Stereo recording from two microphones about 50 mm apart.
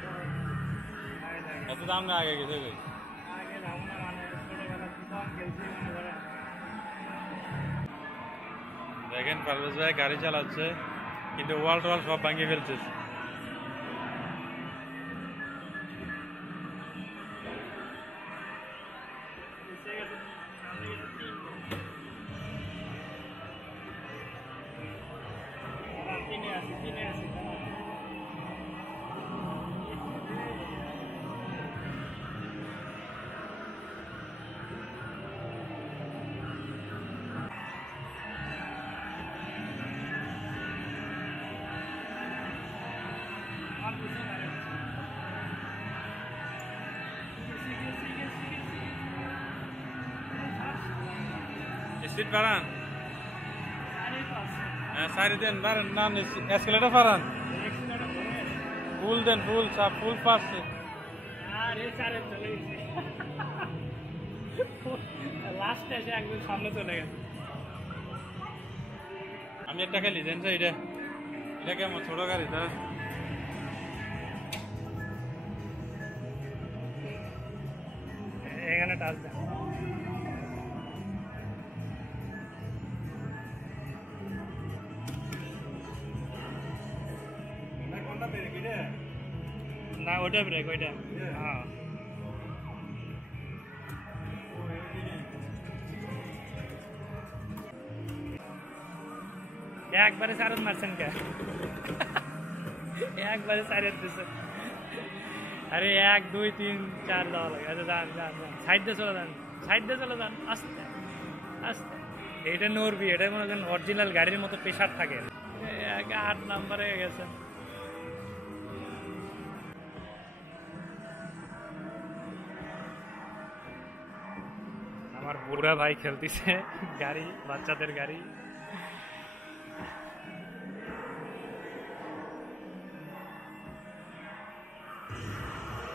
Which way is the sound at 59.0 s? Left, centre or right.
Right.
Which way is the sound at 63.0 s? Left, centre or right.
Right.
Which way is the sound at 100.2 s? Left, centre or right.
Right.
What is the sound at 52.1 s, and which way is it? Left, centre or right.
Speech, right.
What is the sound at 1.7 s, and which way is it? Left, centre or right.
A man's voice, right.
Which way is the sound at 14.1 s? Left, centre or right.
Centre.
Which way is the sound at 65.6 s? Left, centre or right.
Left.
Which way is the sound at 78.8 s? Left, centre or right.
Right.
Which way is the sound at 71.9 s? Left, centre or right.
Right.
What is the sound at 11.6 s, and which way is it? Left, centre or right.
A man's voice, right.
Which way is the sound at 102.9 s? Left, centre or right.
Right.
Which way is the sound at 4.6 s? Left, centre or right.
Left.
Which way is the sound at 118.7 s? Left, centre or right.
Right.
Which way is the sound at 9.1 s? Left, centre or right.
Right.